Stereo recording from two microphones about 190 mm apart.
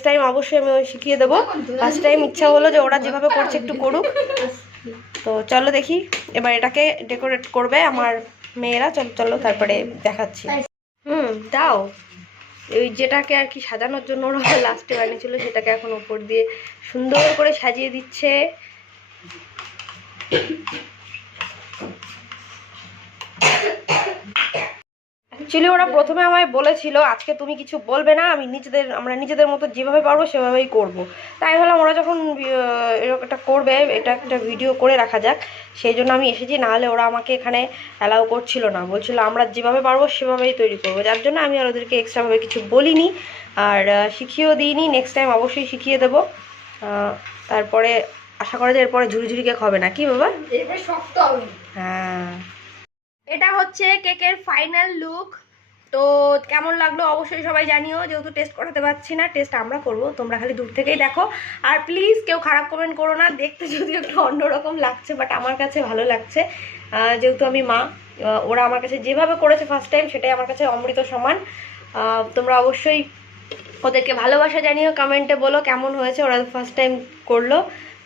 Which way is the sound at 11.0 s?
5° left (ahead or behind).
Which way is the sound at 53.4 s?
15° left (ahead or behind).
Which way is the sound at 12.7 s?
10° left (ahead or behind).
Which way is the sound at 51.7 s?
Centre (ahead or behind).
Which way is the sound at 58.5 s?
15° left (ahead or behind).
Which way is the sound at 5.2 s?
Centre (ahead or behind).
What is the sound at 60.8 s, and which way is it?
A woman's voice, 10° left (ahead or behind).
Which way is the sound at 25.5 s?
5° left (ahead or behind).